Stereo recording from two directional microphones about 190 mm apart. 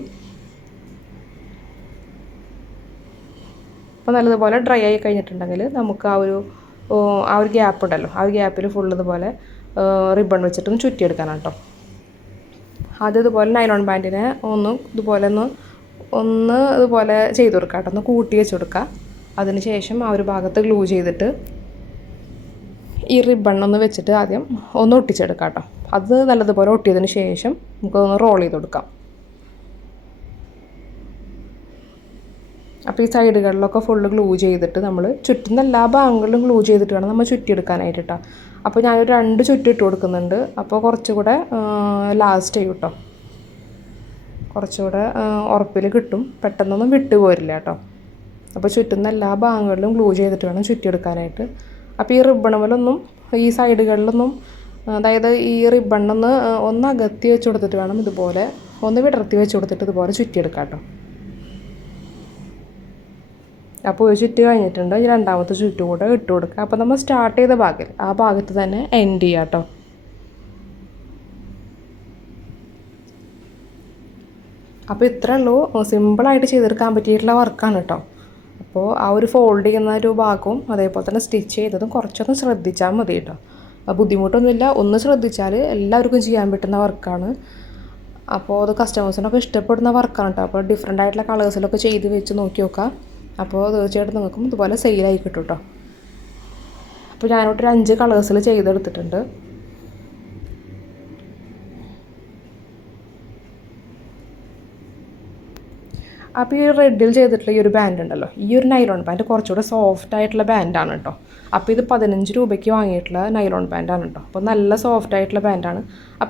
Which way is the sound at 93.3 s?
20° left (ahead or behind).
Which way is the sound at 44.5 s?
10° left (ahead or behind).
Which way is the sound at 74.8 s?
15° left (ahead or behind).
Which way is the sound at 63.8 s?
15° left (ahead or behind).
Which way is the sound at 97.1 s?
20° left (ahead or behind).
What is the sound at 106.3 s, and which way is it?
A woman's voice, 15° left (ahead or behind).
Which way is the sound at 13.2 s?
10° left (ahead or behind).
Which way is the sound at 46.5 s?
10° left (ahead or behind).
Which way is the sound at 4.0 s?
5° left (ahead or behind).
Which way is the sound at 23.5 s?
20° left (ahead or behind).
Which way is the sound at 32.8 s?
20° left (ahead or behind).